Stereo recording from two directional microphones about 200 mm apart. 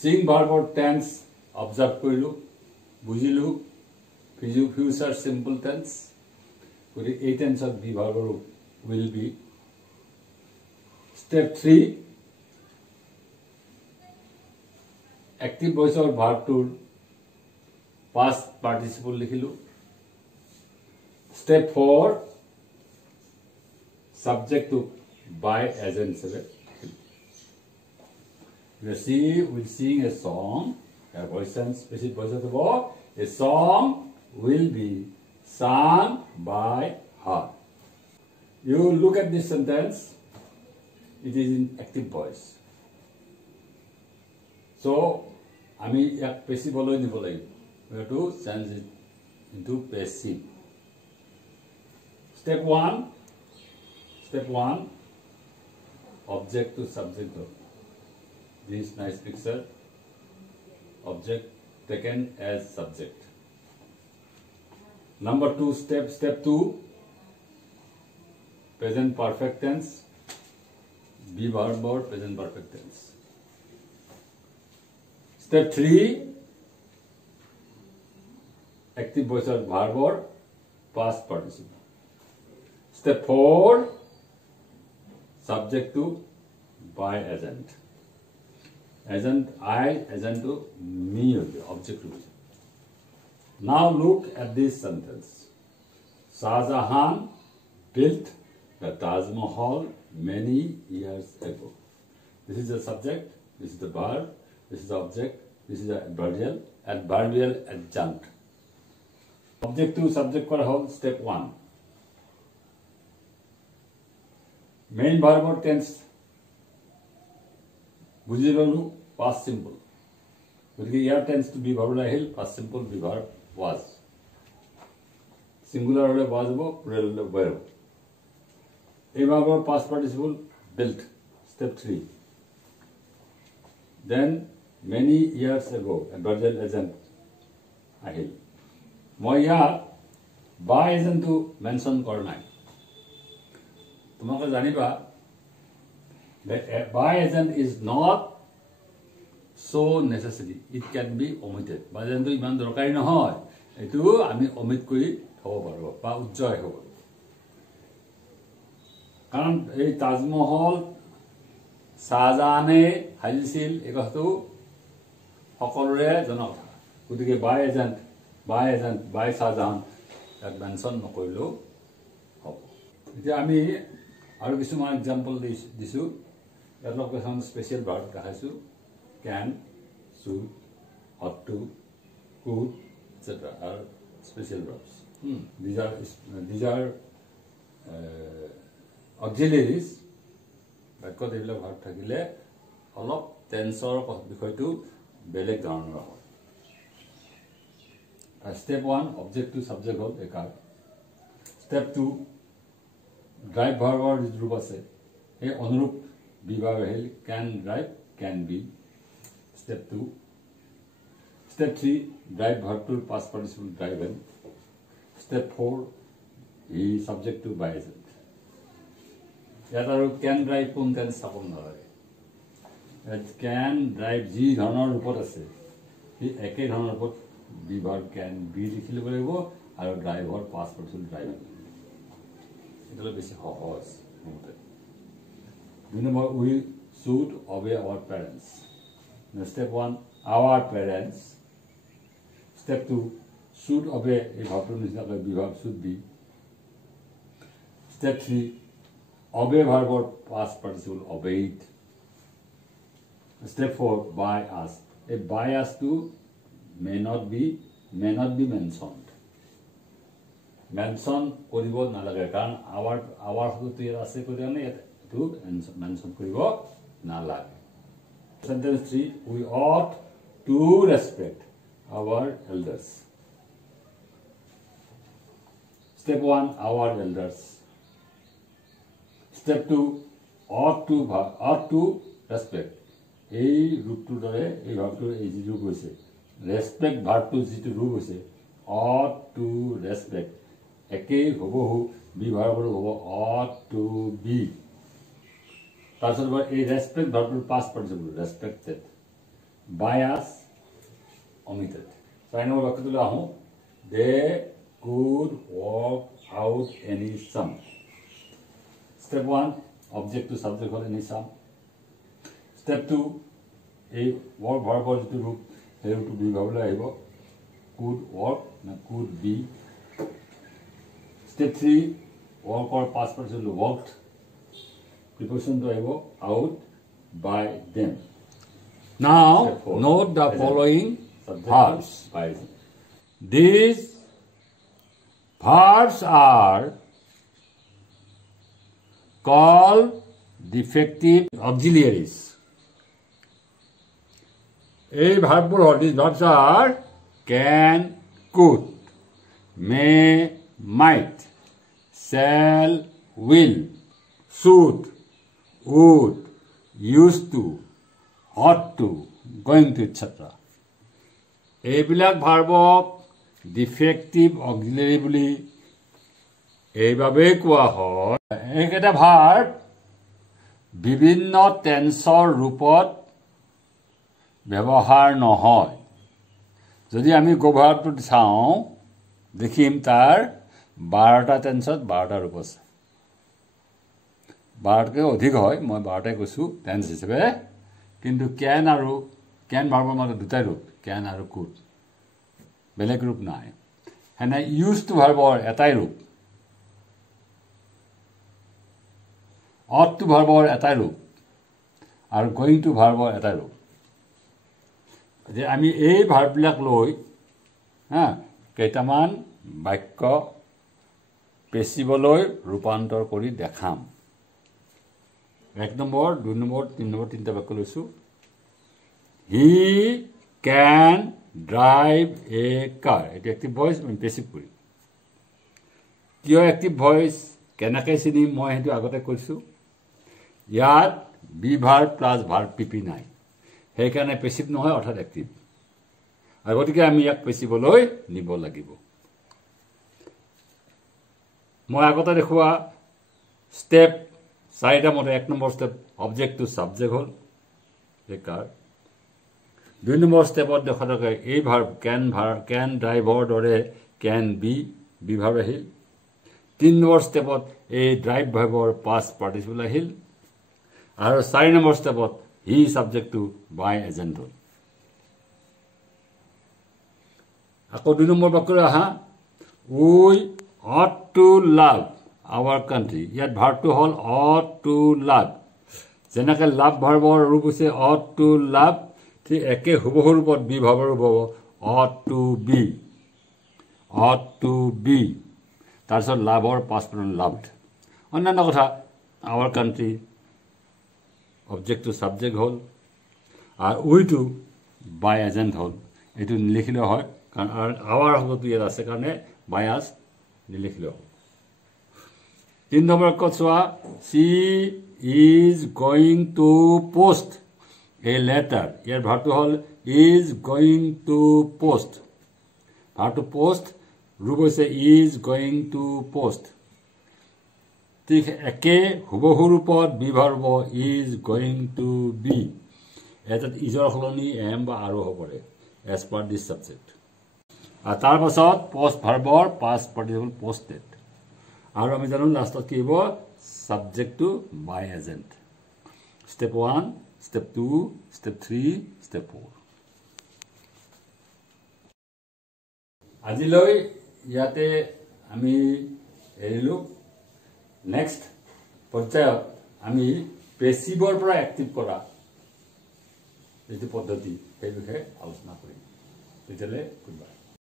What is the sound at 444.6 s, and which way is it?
A man's voice, 5° right (ahead or behind).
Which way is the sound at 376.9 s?
Centre (ahead or behind).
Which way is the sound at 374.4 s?
5° left (ahead or behind).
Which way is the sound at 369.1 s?
15° right (ahead or behind).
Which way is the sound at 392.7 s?
Centre (ahead or behind).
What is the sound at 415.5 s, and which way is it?
Speech, 10° right (ahead or behind).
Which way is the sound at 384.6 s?
Centre (ahead or behind).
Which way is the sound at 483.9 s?
5° left (ahead or behind).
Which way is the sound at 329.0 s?
15° left (ahead or behind).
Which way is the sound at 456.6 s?
5° right (ahead or behind).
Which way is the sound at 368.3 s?
15° right (ahead or behind).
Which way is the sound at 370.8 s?
5° left (ahead or behind).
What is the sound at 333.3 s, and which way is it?
Speech, 20° left (ahead or behind).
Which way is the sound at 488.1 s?
Centre (ahead or behind).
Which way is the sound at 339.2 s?
15° left (ahead or behind).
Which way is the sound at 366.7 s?
5° left (ahead or behind).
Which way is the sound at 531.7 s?
10° right (ahead or behind).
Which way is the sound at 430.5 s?
5° right (ahead or behind).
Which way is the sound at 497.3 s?
10° right (ahead or behind).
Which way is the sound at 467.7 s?
20° right (ahead or behind).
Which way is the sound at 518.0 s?
10° right (ahead or behind).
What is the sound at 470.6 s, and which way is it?
A man's voice, 5° right (ahead or behind).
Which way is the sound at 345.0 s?
15° left (ahead or behind).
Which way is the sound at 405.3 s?
15° right (ahead or behind).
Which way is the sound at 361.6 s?
5° left (ahead or behind).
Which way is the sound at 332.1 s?
Centre (ahead or behind).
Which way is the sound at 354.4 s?
10° left (ahead or behind).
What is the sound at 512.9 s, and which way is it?
Speech, 20° right (ahead or behind).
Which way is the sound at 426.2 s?
5° right (ahead or behind).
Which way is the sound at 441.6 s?
5° right (ahead or behind).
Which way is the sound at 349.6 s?
10° left (ahead or behind).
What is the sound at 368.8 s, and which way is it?
A man's voice, centre (ahead or behind).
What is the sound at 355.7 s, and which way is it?
Speech, 10° left (ahead or behind).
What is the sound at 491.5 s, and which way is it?
Speech, 5° right (ahead or behind).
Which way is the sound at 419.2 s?
15° right (ahead or behind).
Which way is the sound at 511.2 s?
20° right (ahead or behind).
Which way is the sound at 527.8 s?
10° right (ahead or behind).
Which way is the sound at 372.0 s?
5° left (ahead or behind).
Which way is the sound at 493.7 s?
Centre (ahead or behind).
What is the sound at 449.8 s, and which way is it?
A man's voice, 5° right (ahead or behind).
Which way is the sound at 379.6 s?
Centre (ahead or behind).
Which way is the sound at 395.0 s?
Centre (ahead or behind).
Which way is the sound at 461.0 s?
5° right (ahead or behind).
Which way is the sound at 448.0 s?
10° right (ahead or behind).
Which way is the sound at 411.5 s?
5° right (ahead or behind).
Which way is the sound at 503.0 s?
Centre (ahead or behind).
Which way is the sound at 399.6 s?
Centre (ahead or behind).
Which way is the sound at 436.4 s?
5° right (ahead or behind).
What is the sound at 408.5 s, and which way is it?
Speech, 5° right (ahead or behind).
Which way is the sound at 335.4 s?
20° left (ahead or behind).